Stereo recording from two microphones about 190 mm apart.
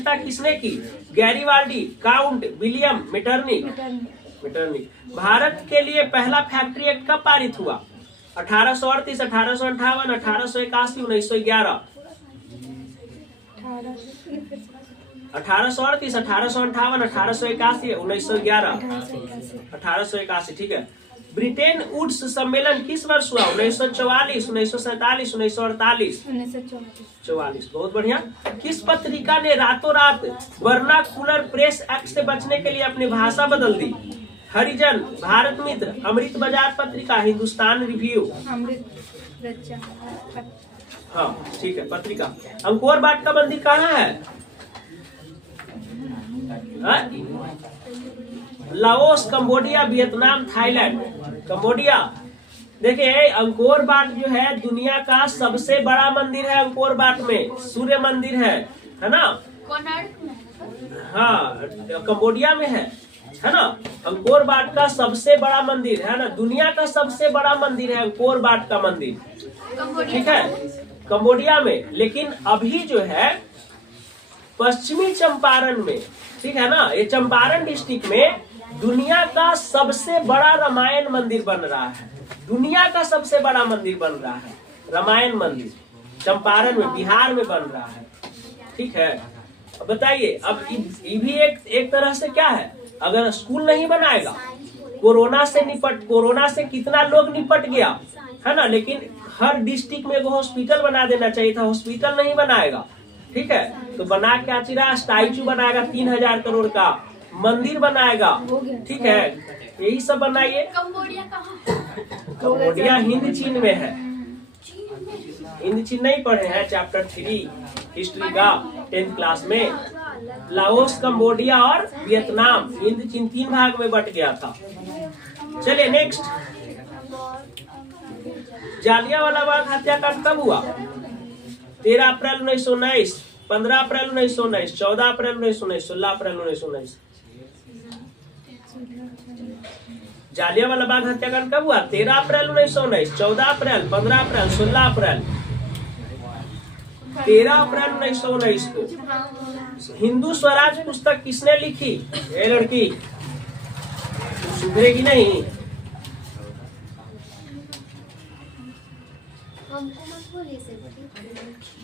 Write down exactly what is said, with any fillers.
किसने की? Garibaldi, count, William, Metternich Metternich Bharat के लिए पहला फैक्ट्री एक्ट कब पारित हुआ? अठारह सौ अड़तीस, अठारह सौ अंठावन, अठारह सौ इक्यासी, उन्नीस सौ ग्यारह। अठारह सौ अड़तीस, अठारह सौ अंठावन, अठारह सौ इक्यासी, उन्नीस सौ ग्यारह, अठारह सौ इक्यासी। ठीक है। ब्रिटेन वुड्स सम्मेलन किस वर्ष हुआ? उन्नीस सौ चौवालीस, उन्नीस सौ सैतालीस, उन्नीस सौ अड़तालीस, चौवालीस। बहुत बढ़िया। किस पत्रिका ने रातों रात वर्नाकुलर प्रेस एक्ट से बचने के लिए अपनी भाषा बदल दी? हरिजन, भारत मित्र, अमृत बाजार पत्रिका, हिंदुस्तान रिव्यू। हाँ ठीक है। पत्रिका। अंकोर वाटिका मंदिर कहाँ है? Laos, Cambodia, Vietnam, Thailand. Cambodia. देखिए अंकोर वाट जो है दुनिया का सबसे बड़ा मंदिर है। अंकोर वाट में सूर्य मंदिर है, है ना? हाँ कंबोडिया में है, है ना? अंकोर वाट का सबसे बड़ा मंदिर है ना, दुनिया का सबसे बड़ा मंदिर है अंकोर वाट का मंदिर। ठीक है, कंबोडिया में। लेकिन अभी जो है पश्चिमी चंपारण में, ठीक है ना, ये चंपारण डिस्ट्रिक्ट में दुनिया का सबसे बड़ा रामायण मंदिर बन रहा है। दुनिया का सबसे बड़ा मंदिर बन रहा है रामायण मंदिर, चंपारण में, बिहार में बन रहा है। ठीक है। अब बताइए, अब ये भी एक एक तरह से क्या है, अगर स्कूल नहीं बनाएगा, कोरोना से निपट कोरोना से कितना लोग निपट गया, है ना? लेकिन हर डिस्ट्रिक्ट में वो हॉस्पिटल बना देना चाहिए था, हॉस्पिटल नहीं बनाएगा। ठीक है, तो बना के आचिरा स्टैचू बनाएगा तीन हजार करोड़ का, मंदिर बनाएगा। ठीक है, यही सब बनाइए। कंबोडिया कहाँ? कंबोडिया हिंद चीन में है। हिंद चीन नहीं पढ़े हैं चैप्टर थ्री हिस्ट्री का टेंथ क्लास में? लाओस, कंबोडिया और वियतनाम, हिंद चीन तीन भाग में बट गया था। चलिए नेक्स्ट। जालियांवाला बाग हत्याकांड कब हुआ? तेरह अप्रैल उन्नीस सौ उन्नीस, पंद्रह अप्रैल उन्नीस सौ उन्नीस, चौदह अप्रैल उन्नीस सौ उन्नीस, सोलह अप्रैल उन्नीस सौ उन्नीस। जालियांवाला बाग हत्याकांड कब हुआ? तेरह अप्रैल उन्नीस सौ उन्नीस, चौदह अप्रैल, पंद्रह अप्रैल, सोलह अप्रैल। तेरह अप्रैल उन्नीस सौ उन्नीस को। हिंदू स्वराज पुस्तक किसने लिखी? ये लड़की सुधरेगी नहीं।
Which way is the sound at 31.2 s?
15° left (ahead or behind).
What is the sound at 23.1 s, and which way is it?
Speech, 10° left (ahead or behind).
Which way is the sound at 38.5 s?
40° right (ahead or behind).